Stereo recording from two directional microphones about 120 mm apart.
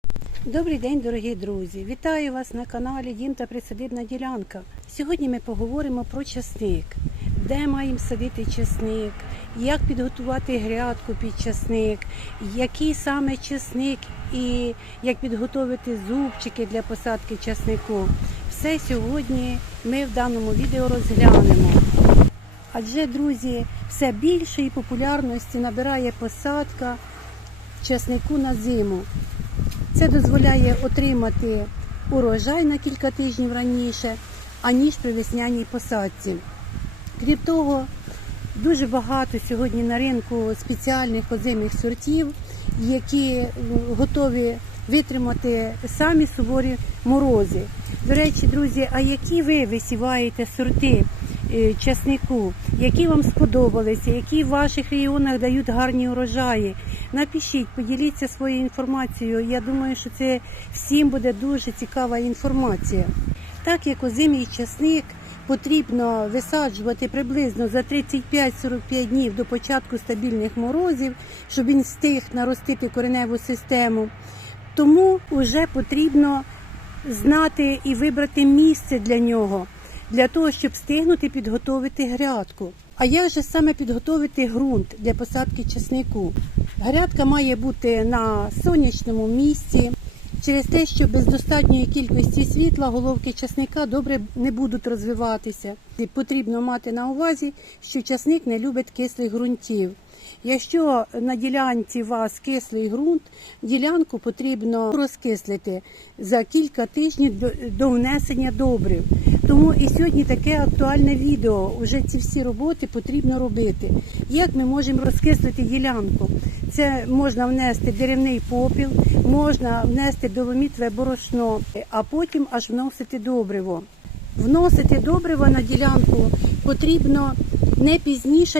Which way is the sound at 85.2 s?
35° left (ahead or behind).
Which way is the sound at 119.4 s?
20° left (ahead or behind).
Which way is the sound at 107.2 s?
25° left (ahead or behind).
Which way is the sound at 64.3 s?
25° left (ahead or behind).